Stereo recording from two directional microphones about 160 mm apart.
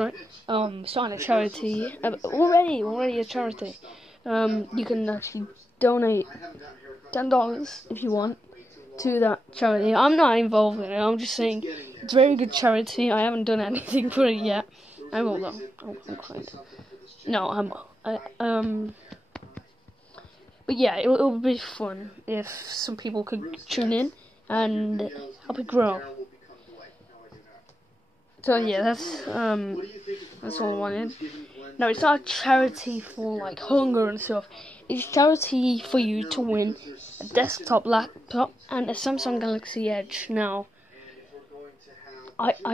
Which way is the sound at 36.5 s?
20° right (ahead or behind).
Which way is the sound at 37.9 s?
Centre (ahead or behind).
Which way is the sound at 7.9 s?
15° left (ahead or behind).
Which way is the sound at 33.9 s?
15° right (ahead or behind).